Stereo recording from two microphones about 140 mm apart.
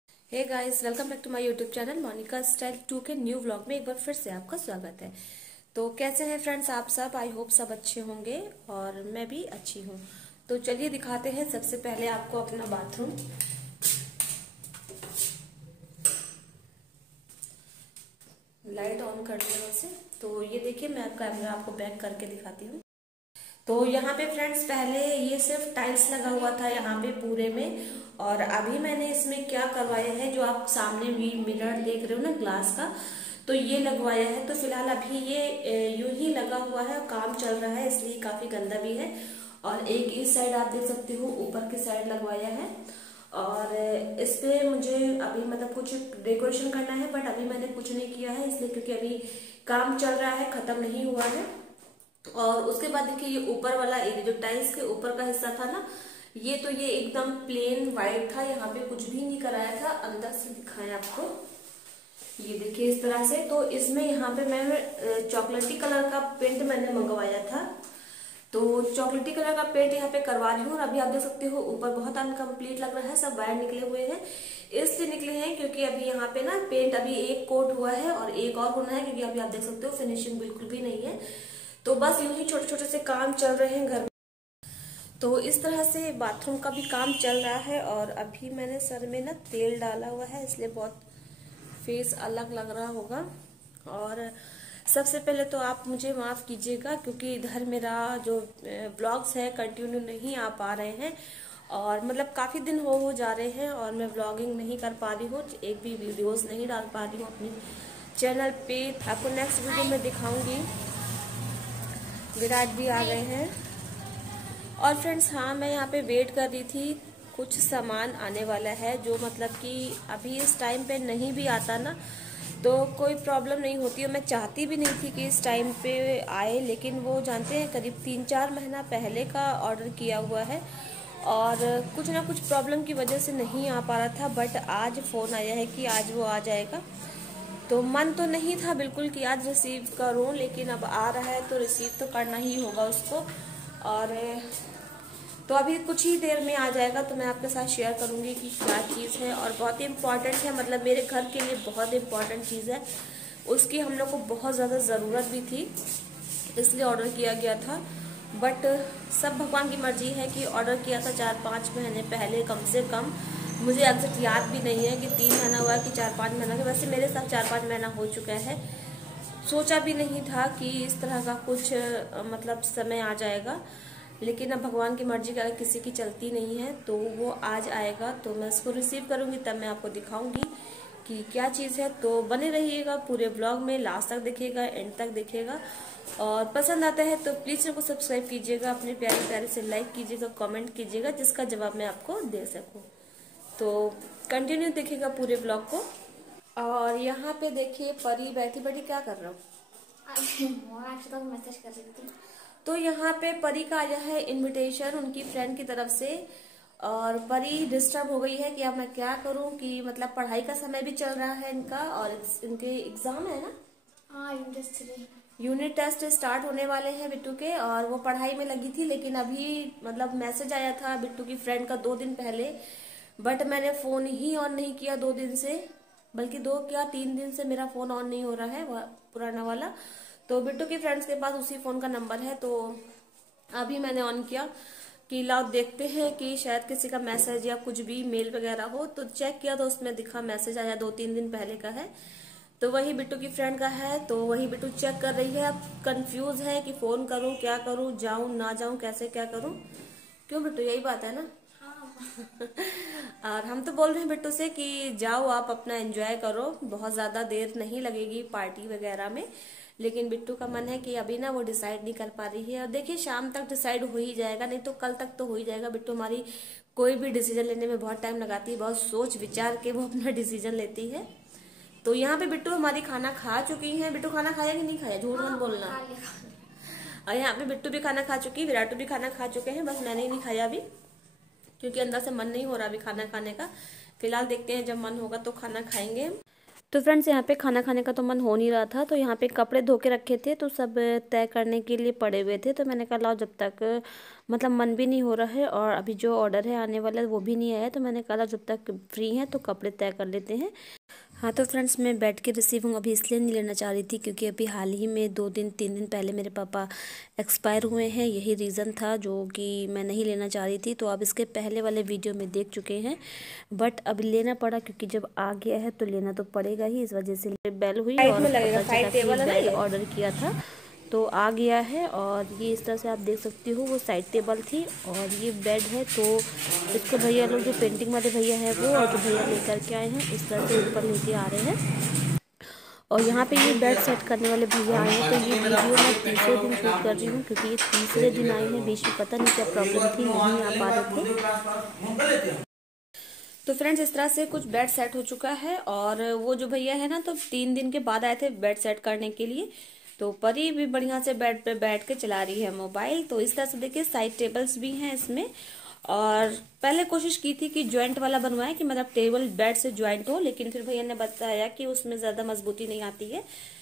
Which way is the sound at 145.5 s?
Centre (ahead or behind).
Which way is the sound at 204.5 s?
10° right (ahead or behind).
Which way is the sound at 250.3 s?
15° right (ahead or behind).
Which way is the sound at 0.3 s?
5° left (ahead or behind).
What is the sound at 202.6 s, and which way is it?
A woman's voice, 10° right (ahead or behind).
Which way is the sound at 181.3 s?
10° left (ahead or behind).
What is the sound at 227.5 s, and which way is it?
A woman's voice, 10° right (ahead or behind).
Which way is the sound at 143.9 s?
Centre (ahead or behind).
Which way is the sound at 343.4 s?
Centre (ahead or behind).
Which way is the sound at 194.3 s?
Centre (ahead or behind).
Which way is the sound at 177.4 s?
5° left (ahead or behind).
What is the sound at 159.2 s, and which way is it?
A woman's voice, 5° left (ahead or behind).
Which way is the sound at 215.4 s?
10° right (ahead or behind).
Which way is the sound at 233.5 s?
5° right (ahead or behind).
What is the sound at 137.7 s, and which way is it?
A woman's voice, 5° left (ahead or behind).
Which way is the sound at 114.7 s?
5° left (ahead or behind).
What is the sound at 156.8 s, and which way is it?
A woman's voice, 5° left (ahead or behind).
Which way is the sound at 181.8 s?
5° left (ahead or behind).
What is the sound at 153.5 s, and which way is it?
A woman's voice, 5° left (ahead or behind).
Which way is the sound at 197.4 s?
30° right (ahead or behind).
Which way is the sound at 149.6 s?
5° left (ahead or behind).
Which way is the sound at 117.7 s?
5° left (ahead or behind).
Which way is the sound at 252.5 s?
15° right (ahead or behind).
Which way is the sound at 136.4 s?
5° left (ahead or behind).